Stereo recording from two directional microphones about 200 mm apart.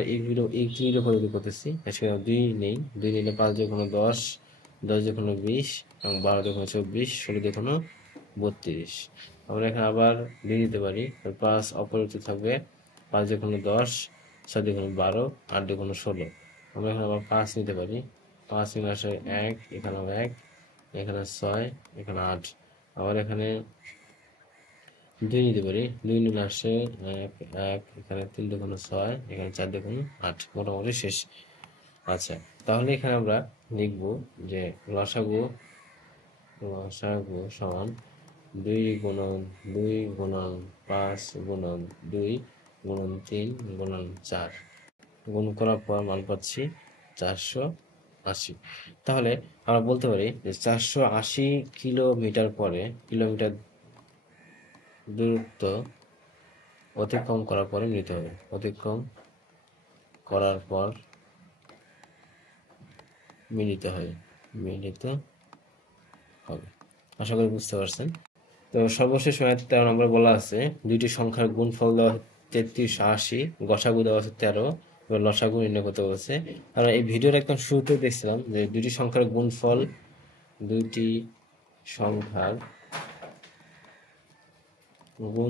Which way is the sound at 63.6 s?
35° left (ahead or behind).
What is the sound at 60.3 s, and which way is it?
Speech, 40° left (ahead or behind).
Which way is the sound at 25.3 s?
45° left (ahead or behind).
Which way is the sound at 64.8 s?
35° left (ahead or behind).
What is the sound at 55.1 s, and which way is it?
Speech, 40° left (ahead or behind).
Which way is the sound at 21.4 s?
45° left (ahead or behind).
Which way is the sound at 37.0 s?
45° left (ahead or behind).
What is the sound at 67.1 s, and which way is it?
Speech, 30° left (ahead or behind).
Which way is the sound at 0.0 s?
45° left (ahead or behind).